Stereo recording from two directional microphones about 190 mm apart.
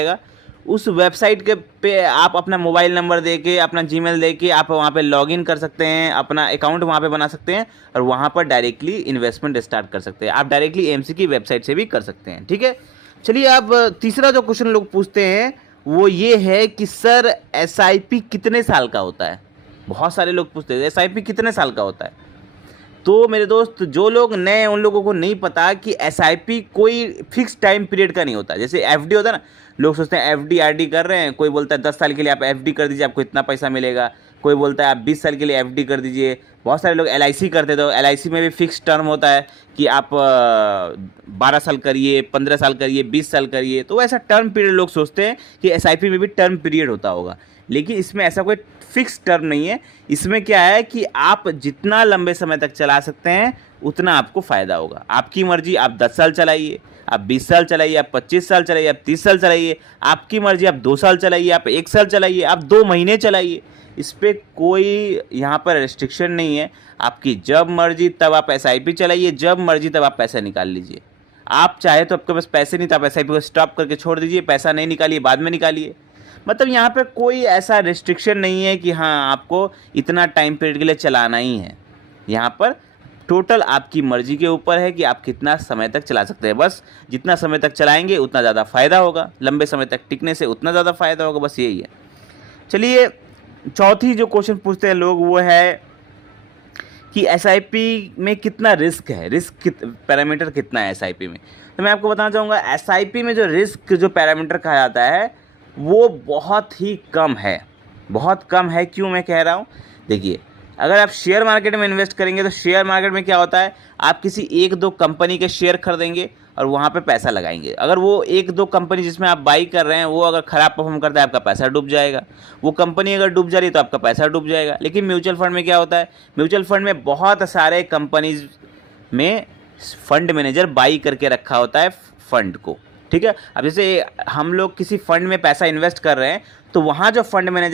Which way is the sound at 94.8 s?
50° right (ahead or behind).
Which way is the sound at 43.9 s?
35° right (ahead or behind).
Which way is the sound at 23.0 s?
25° right (ahead or behind).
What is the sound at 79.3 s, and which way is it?
Speech, 30° right (ahead or behind).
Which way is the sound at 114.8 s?
25° right (ahead or behind).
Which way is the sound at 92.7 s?
45° right (ahead or behind).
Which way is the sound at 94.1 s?
30° right (ahead or behind).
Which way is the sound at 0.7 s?
35° right (ahead or behind).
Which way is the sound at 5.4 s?
15° right (ahead or behind).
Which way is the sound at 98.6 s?
25° right (ahead or behind).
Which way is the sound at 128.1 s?
30° right (ahead or behind).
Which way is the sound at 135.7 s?
15° right (ahead or behind).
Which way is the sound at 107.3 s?
5° right (ahead or behind).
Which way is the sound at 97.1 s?
45° right (ahead or behind).